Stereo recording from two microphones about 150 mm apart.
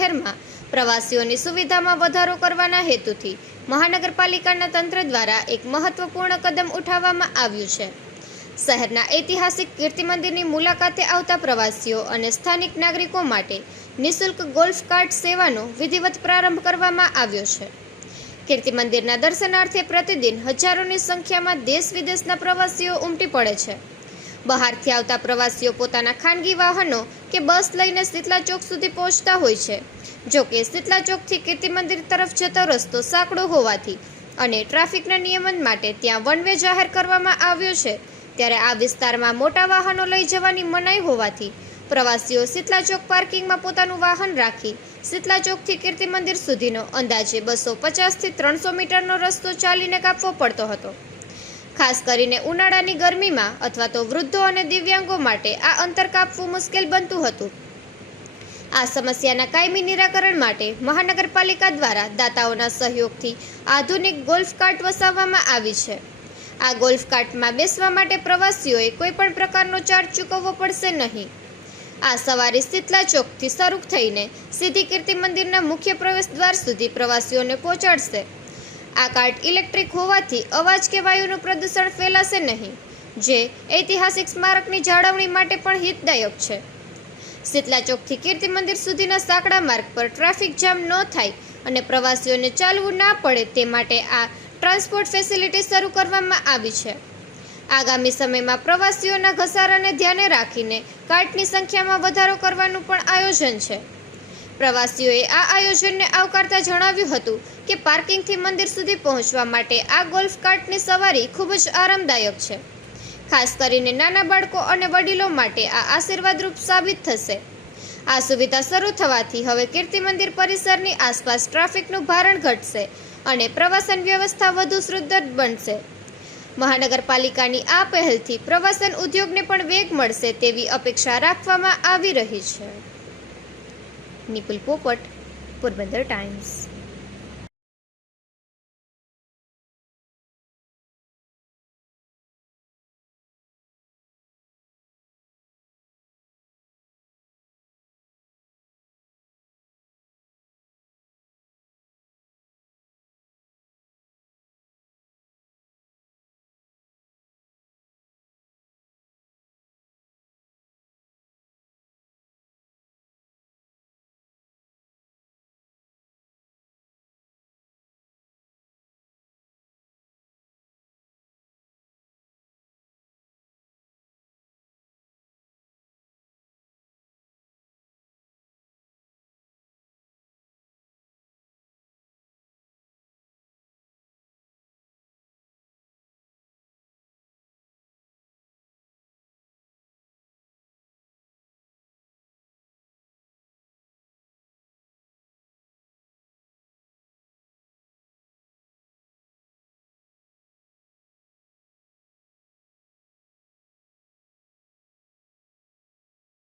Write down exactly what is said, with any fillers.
શહેરમાં પ્રવાસીઓની સુવિધામાં વધારો કરવાના હેતુથી મહાનગરપાલિકાના તંત્ર દ્વારા એક મહત્વપૂર્ણ કદમ ઉઠાવવામાં આવ્યું છે। શહેરના ઐતિહાસિક કીર્તિ મંદિરની મુલાકાતે આવતા પ્રવાસીઓ અને સ્થાનિક નાગરિકો માટે નિઃશુલ્ક ગોલ્ફ કાર્ટ સેવાનો વિધિવત પ્રારંભ કરવામાં આવ્યો છે। કીર્તિ મંદિરના દર્શનાર્થે પ્રતિદિન હજારોની સંખ્યામાં દેશ વિદેશના પ્રવાસીઓ ઉમટી પડે છે। બહારથી આવતા પ્રવાસીઓ પોતાના ખાનગી વાહનો કે બસ લઈને શીતલા ચોક સુધી પહોંચતા હોય છે। જો કે શીતલા ચોકથી કીર્તિ મંદિર તરફ જતો રસ્તો સાંકડો હોવાથી અને ટ્રાફિકના નિયમન માટે ત્યાં વન વે જાહેર કરવામાં આવ્યો છે, ત્યારે આ વિસ્તારમાં મોટા વાહનો લઈ જવાની મનાઈ હોવાથી પ્રવાસીઓ શીતલા ચોક પાર્કિંગમાં પોતાનું વાહન રાખી શીતલા ચોકથી કીર્તિ મંદિર સુધીનો અંદાજે બસો પચાસથી ત્રણસો મીટરનો રસ્તો ચાલીને કાપવો પડતો હતો। ખાસ કરીને ઉનાળાની ગરમીમાં અથવા તો વૃદ્ધો અને દિવ્યાંગો માટે આ અંતર કાપવું મુશ્કેલ બનતું હતું। આ સમસ્યાના કાયમી નિરાકરણ માટે મહાનગરપાલિકા દ્વારા દાતાઓના સહયોગથી આધુનિક ગોલ્ફ કાર્ટ વસાવવામાં આવી છે। આ ગોલ્ફ કાર્ટમાં બેસવા માટે પ્રવાસીઓએ કોઈ પણ પ્રકારનો ચાર્જ ચૂકવવો પડશે નહીં। આ સવારી શીતલા ચોકથી શરૂ થઈને સીધી કીર્તિ મંદિરના મુખ્ય પ્રવેશ દ્વાર સુધી પ્રવાસીઓને પહોંચાડશે। આ કાર્ટ ઇલેક્ટ્રિક હોવાથી અવાજ કે વાયુનું પ્રદૂષણ ફેલાશે નહીં, જે ઐતિહાસિક સ્મારકની જાળવણી માટે પણ હિતદાયક છે। શીતલા ચોકથી કીર્તિ મંદિર સુધીના સાંકડા માર્ગ પર ટ્રાફિક જામ ન થાય અને પ્રવાસીઓને ચાલવું ના પડે તે માટે આ ટ્રાન્સપોર્ટ ફેસિલિટી શરૂ કરવામાં આવી છે। આગામી સમયમાં પ્રવાસીઓના ઘસારાને ધ્યાને રાખીને કાર્ટની સંખ્યામાં વધારો કરવાનું પણ આયોજન છે। પ્રવાસીઓએ આ આયોજનને આવકારતા જણાવ્યું હતું કે પાર્કિંગથી મંદિર સુધી પહોંચવા માટે આ ગોલ્ફ કાર્ટની સવારી ખૂબ જ આરામદાયક છે। ખાસ કરીને નાના બાળકો અને વડીલો માટે આ આશીર્વાદરૂપ સાબિત થશે। આ સુવિધા શરૂ થવાથી હવે કીર્તિ મંદિર પરિસરની આસપાસ ટ્રાફિકનું ભારણ ઘટશે અને પ્રવાસન વ્યવસ્થા વધુ સુદૃઢ બનશે। મહાનગરપાલિકાની આ પહેલથી પ્રવાસન ઉદ્યોગને પણ વેગ મળશે તેવી અપેક્ષા રાખવામાં આવી રહી છે। નિપુલ પોપટ, પોરબંદર ટાઈમ્સ।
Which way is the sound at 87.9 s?
20° left (ahead or behind).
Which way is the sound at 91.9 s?
25° left (ahead or behind).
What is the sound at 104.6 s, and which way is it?
A woman's voice, 20° left (ahead or behind).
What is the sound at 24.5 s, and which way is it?
A woman's voice, 20° left (ahead or behind).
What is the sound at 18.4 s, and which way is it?
A woman's voice, 25° left (ahead or behind).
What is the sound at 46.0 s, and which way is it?
A woman's voice, 20° left (ahead or behind).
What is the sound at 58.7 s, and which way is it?
A woman's voice, 20° left (ahead or behind).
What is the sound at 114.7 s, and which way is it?
A woman's voice, 20° left (ahead or behind).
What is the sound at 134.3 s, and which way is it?
A woman's voice, 20° left (ahead or behind).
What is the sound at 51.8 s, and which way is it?
A woman's voice, 20° left (ahead or behind).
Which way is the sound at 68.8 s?
20° left (ahead or behind).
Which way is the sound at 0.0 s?
20° left (ahead or behind).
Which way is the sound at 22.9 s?
20° left (ahead or behind).